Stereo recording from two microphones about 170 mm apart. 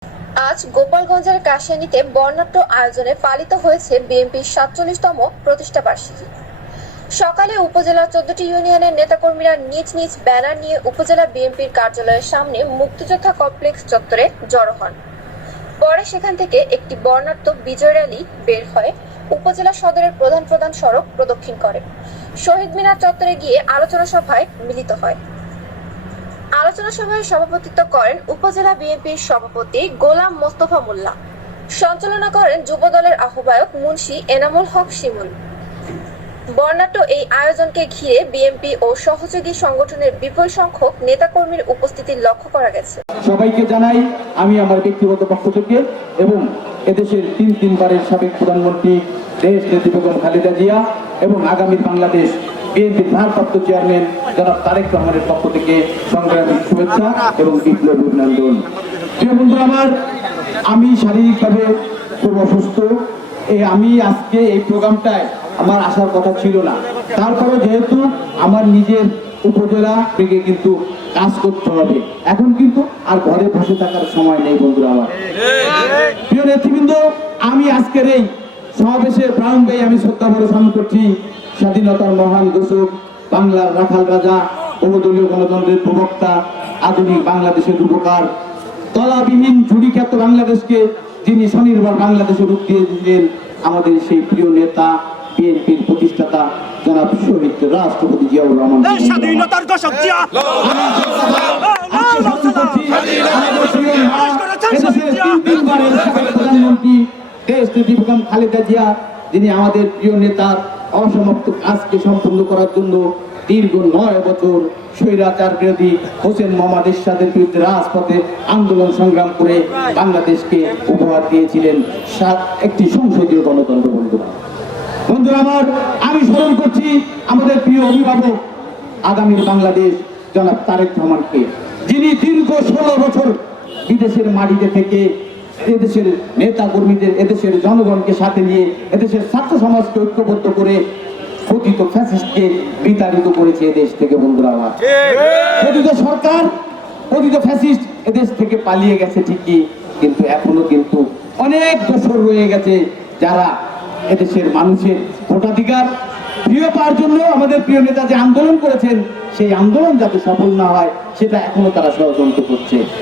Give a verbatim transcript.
আজ গোপালগঞ্জের কাশিয়ানীতে বর্ণাঢ্য আয়োজনে পালিত হয়েছে বিএনপির সাতচল্লিশতম প্রতিষ্ঠা বার্ষিকী। সকালে উপজেলার চোদ্দটি ইউনিয়নের নেতাকর্মীরা নিজ নিজ ব্যানার নিয়ে উপজেলা বিএনপির কার্যালয়ের সামনে মুক্তিযোদ্ধা কমপ্লেক্স চত্বরে জড়ো হন। পরে সেখান থেকে একটি বর্ণাঢ্য বিজয় র্যালি বের হয়ে উপজেলা সদরের প্রধান প্রধান সড়ক প্রদক্ষিণ করে শহীদ মিনার চত্বরে গিয়ে আলোচনা সভায় মিলিত হয়। আলোচনা সভায় সভাপতিত্ব করেন উপজেলা বিএনপির সভাপতি গোলাম মোস্তফা মোল্লা। সঞ্চালনা করেন যুব দলের আহ্বায়ক মুন্সি এনামুল হক শিমুল। বর্ণাঢ্য এই আয়োজনকে ঘিরে বিএনপি ও সহযোগী সংগঠনের বিপুল সংখ্যক নেতাকর্মীর উপস্থিতি লক্ষ্য করা গেছে। সবাইকে জানাই আমি আমার ব্যক্তিগত পক্ষ থেকে এবং এদেশের তিন তিনবারের সাবেক প্রধানমন্ত্রী দেশ নেত্রী বেগম খালেদা জিয়া এবং আগামী বাংলাদেশ বিএনপির ভারপ্রাপ্ত চেয়ারম্যান জনাব তারেক রহমানের পক্ষ থেকে সংগ্রামী শুভেচ্ছা এবং বিপ্লবী অভিনন্দন। প্রিয় বন্ধু আমার, আমি শারীরিকভাবে খুব অসুস্থ। এই আমি আজকে এই প্রোগ্রামটায় আমার আসার কথা ছিল না, তারপরে যেহেতু আমার নিজের উপজেলা থেকে কিন্তু কাজ করতে হবে, এখন কিন্তু আর ঘরে বসে থাকার সময় নেই বন্ধুরা আমার। প্রিয় নেতৃবৃন্দ, আমি আজকের এই সমাবেশে প্রাণ গাই আমি শ্রদ্ধা ভরে স্মরণ করছি স্বাধীনতার মহান ঘোষক, বাংলার রাখাল রাজা, বহুদলীয় গণতন্ত্রের প্রবক্তা, আধুনিক বাংলাদেশের রূপকার, তলাবিহীন ঝুড়ি খ্যাত বাংলাদেশকে যিনি স্বনির্ভর বাংলাদেশে রূপ দিয়ে দিলেন আমাদের সেই প্রিয় নেতা বিএনপির প্রতিষ্ঠাতা জনাব শহীদ রাষ্ট্রপতি জিয়াউর রহমান। স্বাধীনতার ঘোষক জিয়া প্রধানমন্ত্রী দেশ নেত্রী বেগম খালেদা জিয়া, যিনি আমাদের প্রিয় নেতার অসমাপ্ত কাজকে সম্পূর্ণ করার জন্য দীর্ঘ নয় বছর স্বৈরাচার বিরোধী হোসেন মোহাম্মদ এরশাদের বিরুদ্ধে রাজপথে আন্দোলন সংগ্রাম করে বাংলাদেশকে উপহার দিয়েছিলেন একটি সংসদীয় গণতন্ত্র। বন্ধুরা বন্ধুরা আমার, আমি স্মরণ করছি আমাদের প্রিয় অভিভাবক আগামীর বাংলাদেশ জনাব তারেক রহমানকে, যিনি দীর্ঘ ষোলো বছর বিদেশের মাটিতে থেকে এদেশের নেতা কর্মীদের, এদেশের জনগণকে সাথে নিয়ে এদেশের ছাত্র সমাজকে ঐক্যবদ্ধ করে কথিত ফ্যাসিস্টকে বিতাড়িত করেছে এদেশ থেকে। বন্ধুরা আমার, কথিত সরকার, কথিত ফ্যাসিস্ট এদেশ থেকে পালিয়ে গেছে ঠিকই, কিন্তু এখনো কিন্তু অনেক দোসর রয়ে গেছে যারা এদেশের মানুষের ভোটাধিকার প্রিয় পাওয়ার জন্য আমাদের প্রিয় নেতা যে আন্দোলন করেছেন সেই আন্দোলন যাতে সফল না হয় সেটা এখনো তারা ষড়যন্ত্র করছে।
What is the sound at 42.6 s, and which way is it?
Speech, 90° right.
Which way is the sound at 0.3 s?
50° right (ahead or behind).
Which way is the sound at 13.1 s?
70° right (ahead or behind).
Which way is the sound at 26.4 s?
80° right.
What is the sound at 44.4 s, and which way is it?
A man's voice, 25° right (ahead or behind).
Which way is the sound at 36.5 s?
75° right (ahead or behind).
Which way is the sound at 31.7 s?
60° right (ahead or behind).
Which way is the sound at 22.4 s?
65° right (ahead or behind).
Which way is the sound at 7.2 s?
55° right (ahead or behind).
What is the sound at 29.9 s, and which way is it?
A woman's voice, 85° right.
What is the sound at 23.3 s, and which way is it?
A woman's voice, 70° right (ahead or behind).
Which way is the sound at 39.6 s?
75° right (ahead or behind).